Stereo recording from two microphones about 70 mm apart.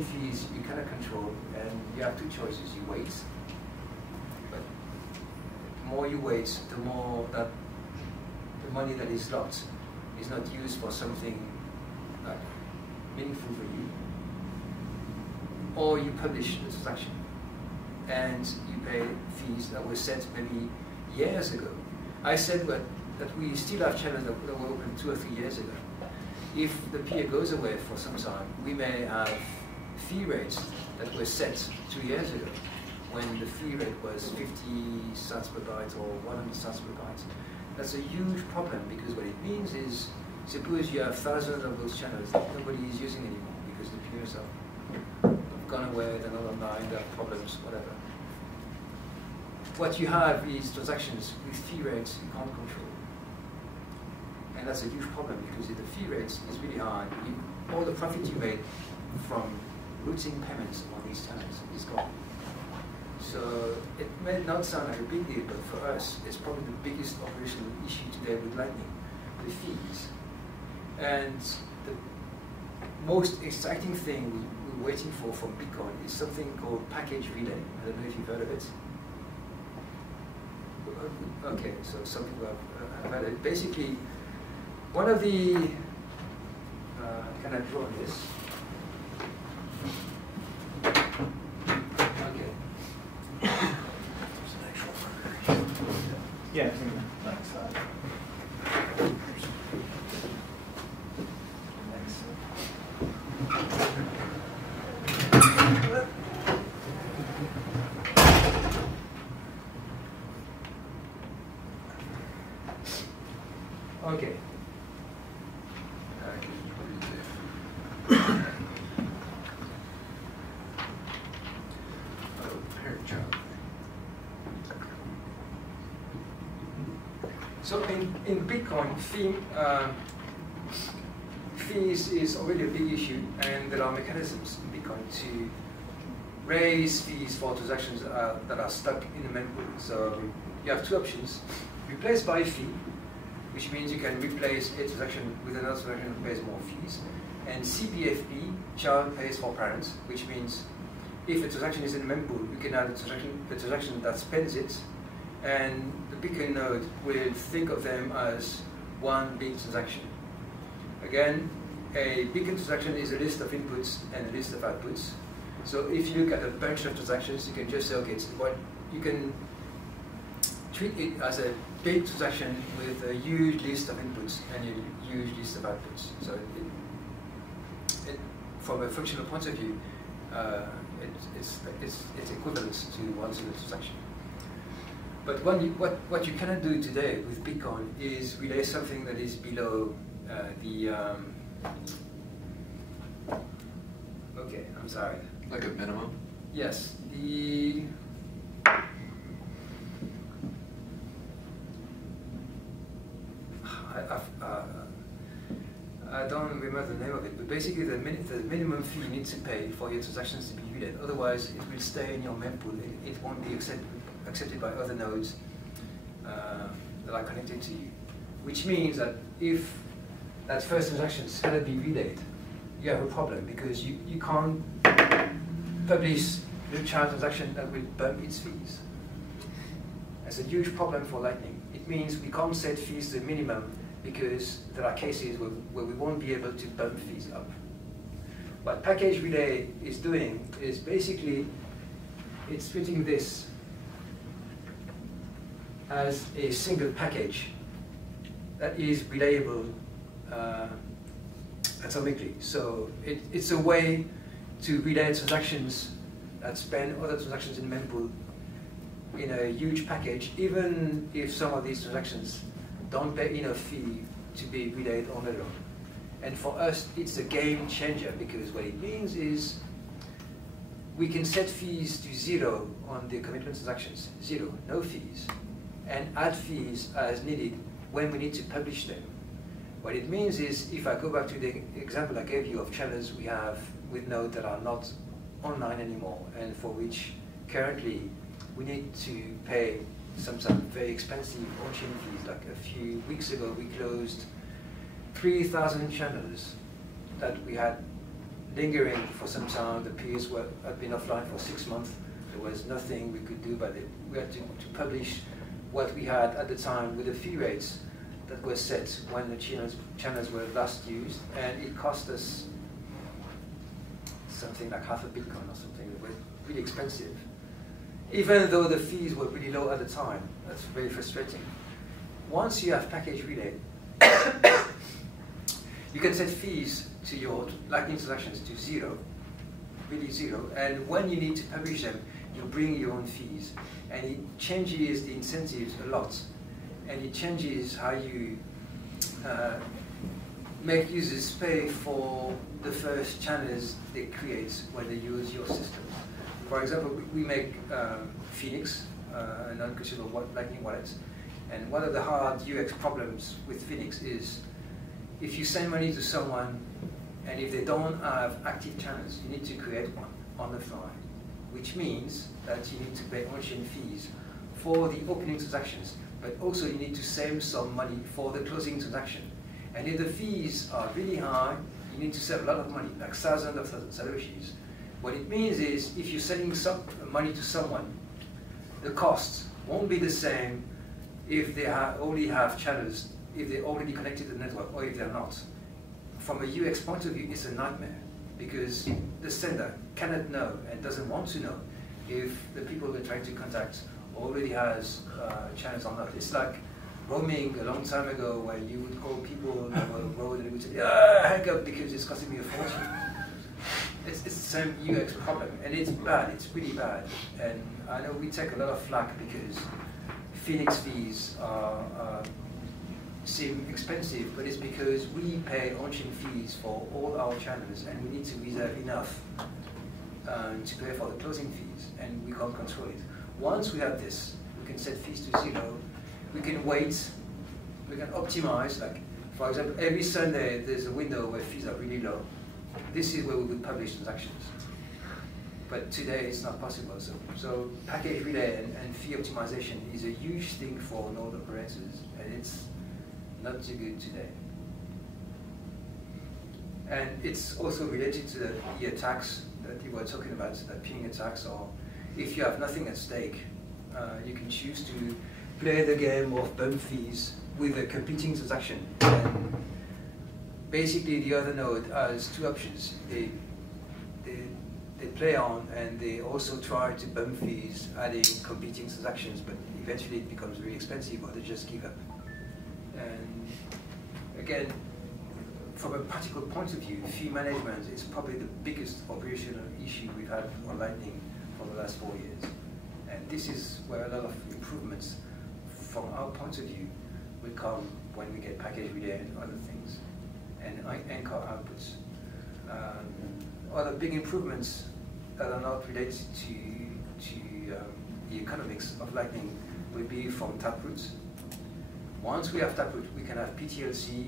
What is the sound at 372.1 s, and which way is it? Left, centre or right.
A man's voice, left.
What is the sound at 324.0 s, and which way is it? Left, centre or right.
Speech, centre.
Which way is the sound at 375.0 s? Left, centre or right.
Left.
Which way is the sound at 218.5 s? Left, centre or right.
Centre.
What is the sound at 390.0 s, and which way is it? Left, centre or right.
A man's voice, centre.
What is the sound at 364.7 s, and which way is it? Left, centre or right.
Speech, left.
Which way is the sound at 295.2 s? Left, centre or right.
Left.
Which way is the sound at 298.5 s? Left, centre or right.
Centre.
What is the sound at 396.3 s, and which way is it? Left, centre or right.
A man's voice, left.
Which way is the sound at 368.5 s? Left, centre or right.
Centre.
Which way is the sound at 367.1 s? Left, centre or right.
Centre.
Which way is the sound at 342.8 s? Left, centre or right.
Left.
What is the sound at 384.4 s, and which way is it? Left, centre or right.
A man's voice, centre.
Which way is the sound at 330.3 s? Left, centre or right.
Centre.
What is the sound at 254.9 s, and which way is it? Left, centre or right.
A man's voice, centre.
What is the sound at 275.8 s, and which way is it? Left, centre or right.
A man's voice, centre.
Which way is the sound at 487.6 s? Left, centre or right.
Centre.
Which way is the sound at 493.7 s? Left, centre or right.
Centre.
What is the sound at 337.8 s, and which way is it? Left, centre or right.
Speech, centre.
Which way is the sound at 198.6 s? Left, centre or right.
Left.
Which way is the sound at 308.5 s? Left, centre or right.
Centre.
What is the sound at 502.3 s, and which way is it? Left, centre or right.
Speech, left.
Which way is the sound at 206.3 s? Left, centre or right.
Centre.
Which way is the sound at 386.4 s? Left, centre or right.
Left.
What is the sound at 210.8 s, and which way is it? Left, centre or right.
Speech, left.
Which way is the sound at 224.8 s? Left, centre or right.
Centre.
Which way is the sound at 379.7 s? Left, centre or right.
Centre.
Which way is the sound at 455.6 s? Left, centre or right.
Centre.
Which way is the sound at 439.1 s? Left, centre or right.
Centre.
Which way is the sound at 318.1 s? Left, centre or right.
Left.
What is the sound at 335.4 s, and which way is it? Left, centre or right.
Speech, centre.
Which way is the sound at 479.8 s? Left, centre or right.
Centre.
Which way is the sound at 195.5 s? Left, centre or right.
Left.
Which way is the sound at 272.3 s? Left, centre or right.
Centre.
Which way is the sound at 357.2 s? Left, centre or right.
Centre.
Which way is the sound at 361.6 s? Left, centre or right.
Left.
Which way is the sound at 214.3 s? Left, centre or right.
Centre.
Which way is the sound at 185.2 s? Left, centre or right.
Centre.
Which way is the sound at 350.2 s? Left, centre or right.
Left.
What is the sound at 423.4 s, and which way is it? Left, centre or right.
A man's voice, centre.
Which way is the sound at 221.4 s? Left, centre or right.
Centre.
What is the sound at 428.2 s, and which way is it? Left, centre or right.
A man's voice, centre.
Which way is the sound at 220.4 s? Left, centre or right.
Centre.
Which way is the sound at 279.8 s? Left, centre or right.
Centre.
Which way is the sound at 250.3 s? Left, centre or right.
Centre.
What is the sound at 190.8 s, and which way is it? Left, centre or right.
A man's voice, centre.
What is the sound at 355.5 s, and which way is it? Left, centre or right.
Speech, left.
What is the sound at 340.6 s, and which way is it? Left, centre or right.
A man's voice, left.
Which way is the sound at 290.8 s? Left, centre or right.
Centre.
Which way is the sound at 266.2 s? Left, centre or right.
Centre.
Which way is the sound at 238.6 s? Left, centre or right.
Centre.